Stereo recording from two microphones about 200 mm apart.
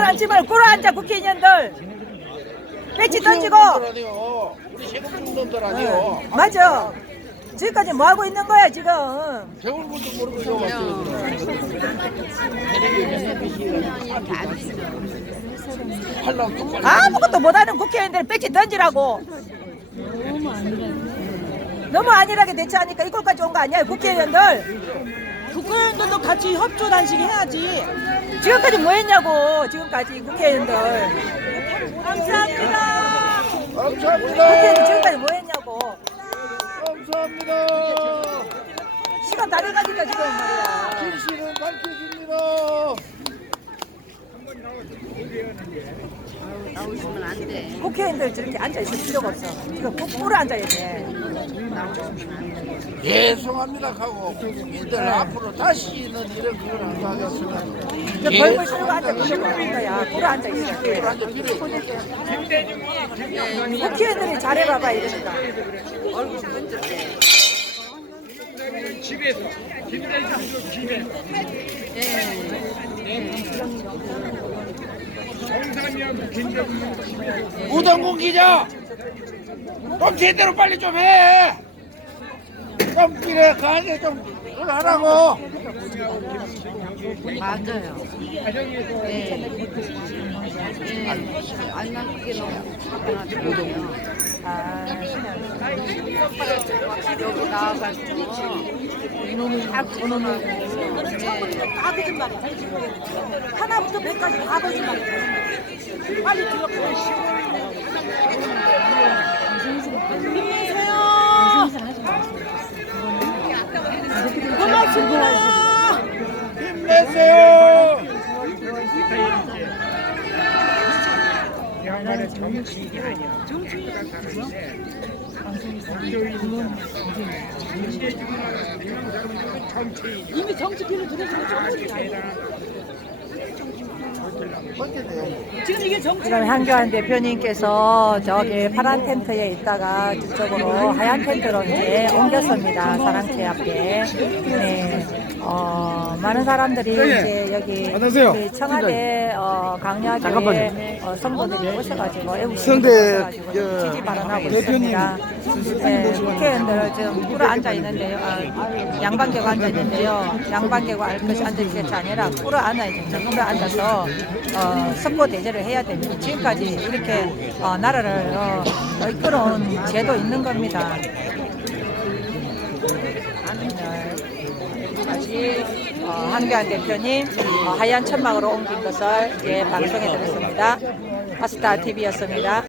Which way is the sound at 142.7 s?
10° left (ahead or behind).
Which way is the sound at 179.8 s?
40° left (ahead or behind).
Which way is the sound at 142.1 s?
45° left (ahead or behind).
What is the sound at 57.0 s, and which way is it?
A man's voice, 25° right (ahead or behind).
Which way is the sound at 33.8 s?
25° right (ahead or behind).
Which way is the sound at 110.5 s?
25° left (ahead or behind).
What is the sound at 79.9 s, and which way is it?
Speech, 35° right (ahead or behind).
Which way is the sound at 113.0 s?
60° left (ahead or behind).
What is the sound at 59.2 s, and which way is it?
Speech, 55° left (ahead or behind).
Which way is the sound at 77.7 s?
35° right (ahead or behind).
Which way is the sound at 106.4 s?
60° left (ahead or behind).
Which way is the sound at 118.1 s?
60° left (ahead or behind).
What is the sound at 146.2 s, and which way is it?
Speech, 10° left (ahead or behind).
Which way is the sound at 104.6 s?
50° left (ahead or behind).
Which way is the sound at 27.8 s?
55° left (ahead or behind).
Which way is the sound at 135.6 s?
50° left (ahead or behind).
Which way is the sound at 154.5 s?
35° left (ahead or behind).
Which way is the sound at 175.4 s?
55° left (ahead or behind).